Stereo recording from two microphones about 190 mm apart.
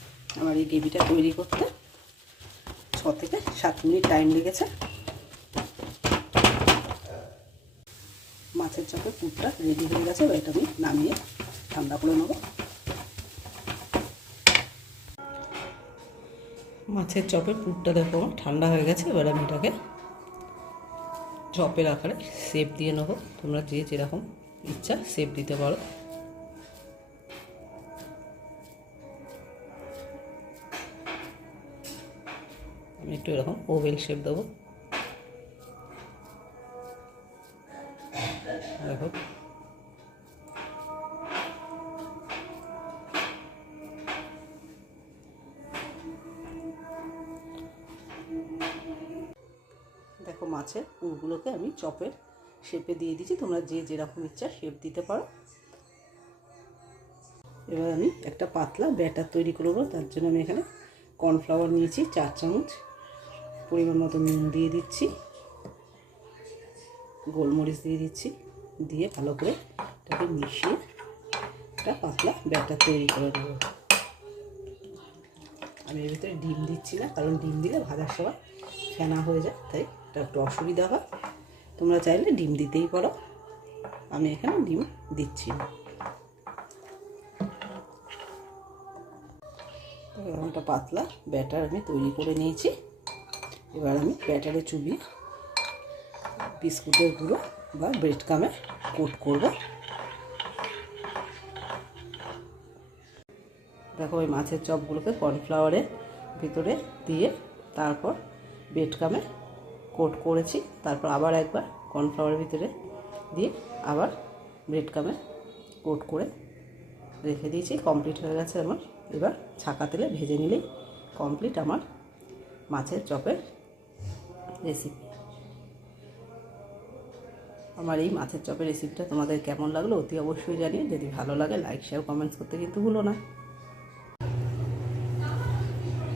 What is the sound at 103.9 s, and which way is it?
Speech, 10° right (ahead or behind).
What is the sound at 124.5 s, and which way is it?
Music, 10° right (ahead or behind).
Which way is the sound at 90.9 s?
25° right (ahead or behind).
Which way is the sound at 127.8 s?
10° right (ahead or behind).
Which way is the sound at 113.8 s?
5° right (ahead or behind).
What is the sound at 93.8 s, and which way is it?
Speech, 25° right (ahead or behind).